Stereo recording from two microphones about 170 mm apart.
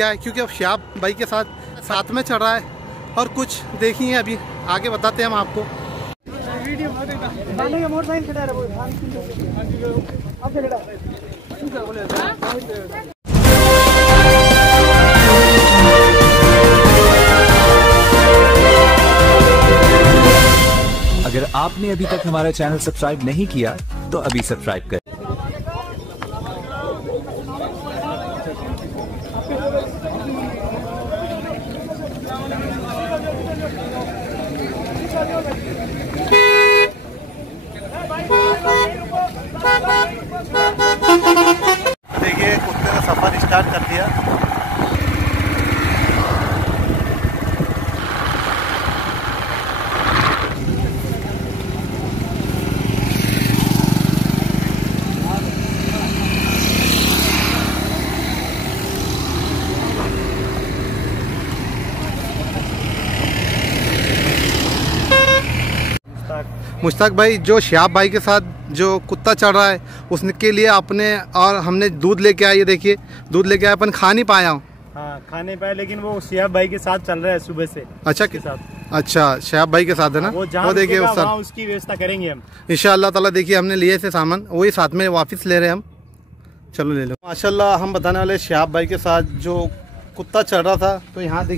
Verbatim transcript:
क्या है, क्योंकि अब शिहाब भाई के साथ साथ में चढ़ रहा है और कुछ देखिए अभी आगे बताते हैं हम आपको। अगर आपने अभी तक हमारा चैनल सब्सक्राइब नहीं किया तो अभी सब्सक्राइब करें। देखिए कुत्ते ने सफर स्टार्ट कर दिया। मुश्ताक भाई, जो शिहाब भाई के साथ जो कुत्ता चढ़ रहा है उसके लिए आपने और हमने दूध लेके आए, ये देखिए दूध लेके आए, अपन खा नहीं पाया हूँ। हाँ खा नहीं पाया, लेकिन वो शिहाब भाई के साथ चल रहा है सुबह से। अच्छा के साथ? अच्छा शिहाब भाई के साथ है ना, वो, वो देखिए उस उसकी व्यवस्था करेंगे हम इंशाअल्लाह ताला। देखिए हमने लिए थे सामान, वही साथ में वापस ले रहे हैं हम। चलो ले लो। माशाल्लाह हम बताने वाले शिहाब भाई के साथ जो कुत्ता चढ़ रहा था, तो यहाँ देखिए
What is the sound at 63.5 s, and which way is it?
Vehicle, 65° left (ahead or behind).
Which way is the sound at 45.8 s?
75° left (ahead or behind).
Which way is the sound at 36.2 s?
85° left.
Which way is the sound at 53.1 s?
75° left (ahead or behind).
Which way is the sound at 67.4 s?
5° left (ahead or behind).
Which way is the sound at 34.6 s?
65° left (ahead or behind).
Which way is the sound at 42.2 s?
10° right (ahead or behind).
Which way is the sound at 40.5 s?
30° left (ahead or behind).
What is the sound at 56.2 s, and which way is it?
Vehicle, 50° left (ahead or behind).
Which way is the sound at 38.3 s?
30° left (ahead or behind).